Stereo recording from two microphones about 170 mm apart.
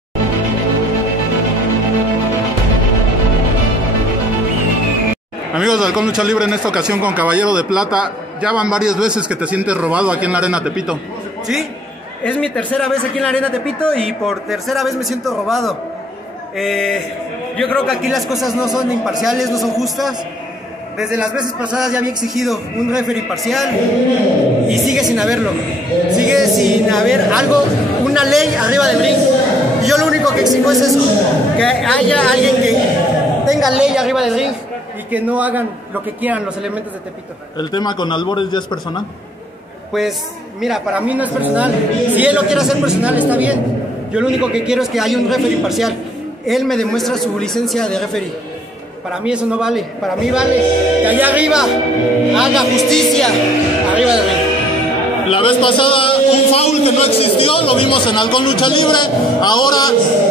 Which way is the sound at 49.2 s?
5° right (ahead or behind).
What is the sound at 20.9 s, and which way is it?
A man's voice, 5° right (ahead or behind).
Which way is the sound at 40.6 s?
5° right (ahead or behind).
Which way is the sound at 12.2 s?
5° left (ahead or behind).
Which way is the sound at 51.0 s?
10° right (ahead or behind).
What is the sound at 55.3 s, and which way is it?
A man's voice, 30° left (ahead or behind).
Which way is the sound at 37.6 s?
25° left (ahead or behind).